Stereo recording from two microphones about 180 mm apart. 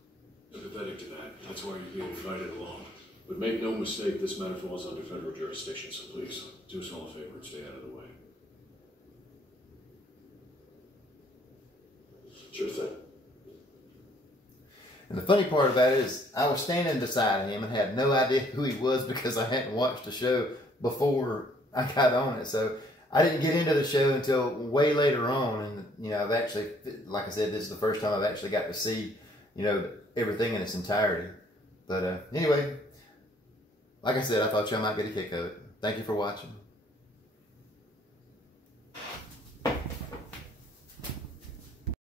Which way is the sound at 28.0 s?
20° left (ahead or behind).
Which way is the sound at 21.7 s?
25° left (ahead or behind).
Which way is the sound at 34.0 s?
25° left (ahead or behind).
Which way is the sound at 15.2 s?
25° left (ahead or behind).